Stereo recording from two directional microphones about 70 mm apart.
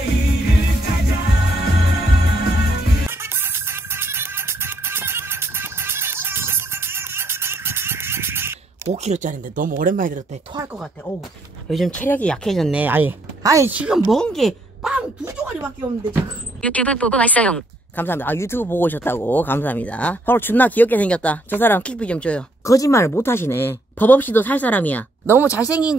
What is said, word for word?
오 킬로그램짜리인데 너무 오랜만에 들었더니 토할 것 같아. 어우, 요즘 체력이 약해졌네. 아니 아니 지금 먹은 게 빵 두 조각이밖에 없는데 지금. 유튜브 보고 왔어요. 감사합니다. 아, 유튜브 보고 오셨다고. 감사합니다. 헐, 존나 귀엽게 생겼다. 저 사람 킥비 좀 줘요. 거짓말을 못 하시네. 법 없이도 살 사람이야. 너무 잘생긴 거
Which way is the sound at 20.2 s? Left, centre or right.
Left.